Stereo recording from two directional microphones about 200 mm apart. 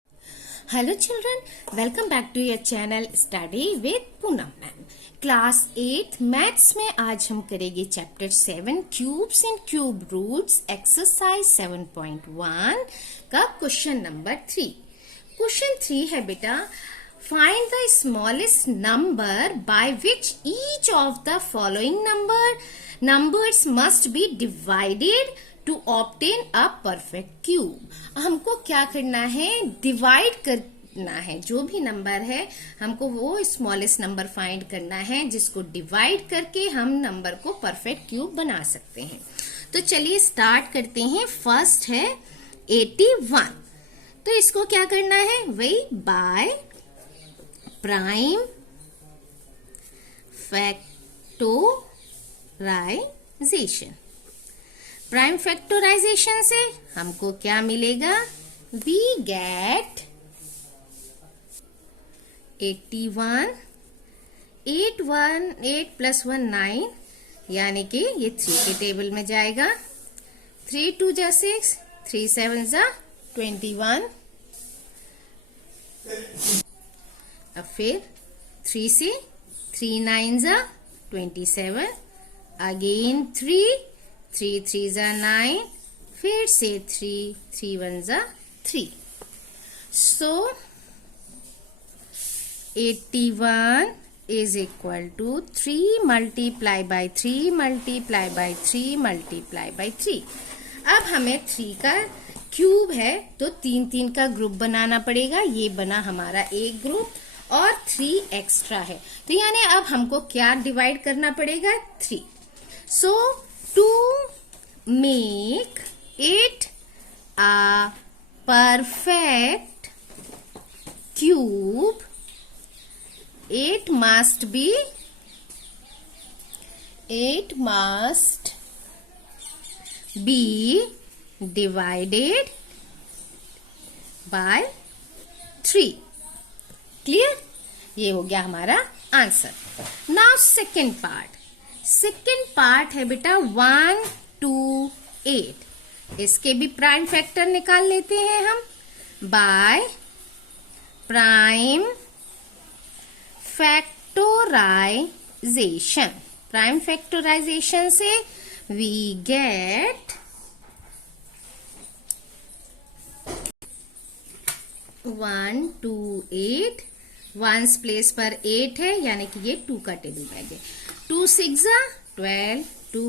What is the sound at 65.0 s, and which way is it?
A woman's voice, 50° left (ahead or behind).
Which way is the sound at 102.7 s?
40° left (ahead or behind).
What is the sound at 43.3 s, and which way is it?
A woman's voice, 55° left (ahead or behind).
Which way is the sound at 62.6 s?
45° left (ahead or behind).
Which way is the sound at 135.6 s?
45° left (ahead or behind).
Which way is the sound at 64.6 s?
50° left (ahead or behind).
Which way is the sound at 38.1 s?
30° left (ahead or behind).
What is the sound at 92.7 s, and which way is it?
A woman's voice, 50° left (ahead or behind).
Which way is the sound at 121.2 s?
40° left (ahead or behind).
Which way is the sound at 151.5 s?
45° left (ahead or behind).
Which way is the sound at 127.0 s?
35° left (ahead or behind).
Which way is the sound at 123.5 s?
40° left (ahead or behind).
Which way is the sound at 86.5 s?
45° left (ahead or behind).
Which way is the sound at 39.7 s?
55° left (ahead or behind).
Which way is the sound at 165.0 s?
55° left (ahead or behind).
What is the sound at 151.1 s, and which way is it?
A woman's voice, 45° left (ahead or behind).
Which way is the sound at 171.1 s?
50° left (ahead or behind).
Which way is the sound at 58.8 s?
40° left (ahead or behind).